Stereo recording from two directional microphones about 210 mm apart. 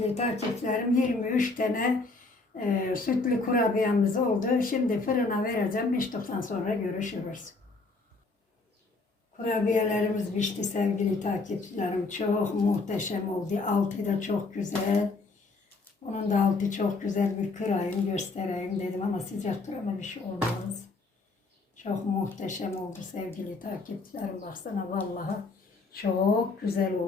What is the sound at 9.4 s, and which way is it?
A woman's voice, 35° left (ahead or behind).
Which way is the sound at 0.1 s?
35° left (ahead or behind).